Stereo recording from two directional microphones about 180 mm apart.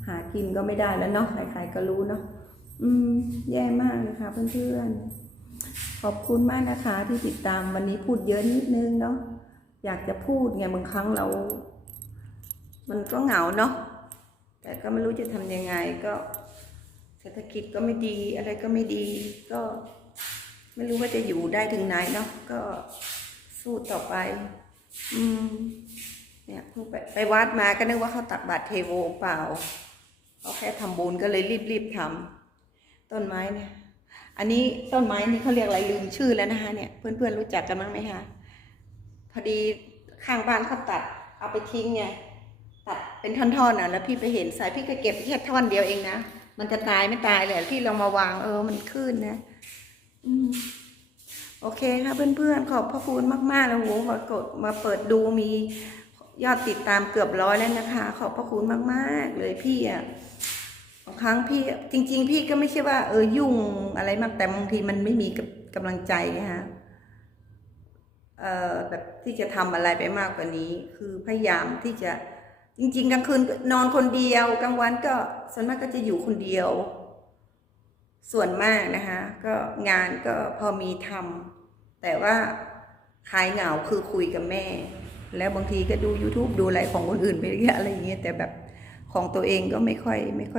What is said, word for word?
หากินก็ไม่ได้แล้วเนาะใครๆก็รู้เนาะอืมแย่มากเลยค่ะเพื่อนๆขอบคุณมากนะคะที่ติดตามวันนี้พูดเยอะนิดนึงเนาะอยากจะพูดไงบางครั้งเรามันก็เหงาเนาะแต่ก็ไม่รู้จะทำยังไงก็เศรษฐกิจก็ไม่ดีอะไรก็ไม่ดีก็ไม่รู้ว่าจะอยู่ได้ถึงไหนเนาะก็สู้ต่อไปอืมเนี่ยเพิ่งไปไปวัดมาก็นึกว่าเขาตักบาตรเทโวเปล่าเขาแค่ทำบุญก็เลยรีบๆทำต้นไม้เนี่ยอันนี้ต้นไม้นี่เขาเรียกอะไรลืมชื่อแล้วนะคะเนี่ยเพื่อนๆรู้จักกันบ้างไหมคะพอดีข้างบ้านเขาตัดเอาไปทิ้งไงตัดเป็นท่อนๆน่ะแล้วพี่ไปเห็นสายพี่ก็เก็บแค่ท่อนเดียวเองนะมันจะตายไม่ตายเลยพี่ลองมาวางเออมันขึ้นนะอืมโอเคค่ะเพื่อนๆขอบพระคุณมากๆแล้วโหมากดมาเปิดดูมียอดติดตามเกือบร้อยแล้วนะคะขอบพระคุณมากๆเลยพี่อ่ะบางครั้งพี่จริงๆพี่ก็ไม่ใช่ว่าเออยุ่งอะไรมากแต่บางทีมันไม่มีกำลังใจนะคะเอ่อแบบที่จะทำอะไรไปมากกว่านี้คือพยายามที่จะจริงๆกลางคืนนอนคนเดียวกลางวันก็ส่วนมากก็จะอยู่คนเดียวส่วนมากนะคะก็งานก็พอมีทำแต่ว่าคลายเหงาคือคุยกับแม่แล้วบางทีก็ดู ยูทูบ ดูอะไรของคนอื่นไปอะไรอย่างเงี้ยแต่แบบของตัวเองก็ไม่ค่อยไม่ค่อย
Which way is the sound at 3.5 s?
20° left (ahead or behind).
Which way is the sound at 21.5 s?
15° left (ahead or behind).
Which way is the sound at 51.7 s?
15° left (ahead or behind).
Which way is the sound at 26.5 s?
15° left (ahead or behind).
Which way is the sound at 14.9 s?
15° left (ahead or behind).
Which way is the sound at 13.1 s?
15° left (ahead or behind).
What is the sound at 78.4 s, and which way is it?
A woman's voice, 15° left (ahead or behind).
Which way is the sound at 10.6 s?
20° left (ahead or behind).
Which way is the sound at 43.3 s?
20° left (ahead or behind).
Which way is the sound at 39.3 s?
20° left (ahead or behind).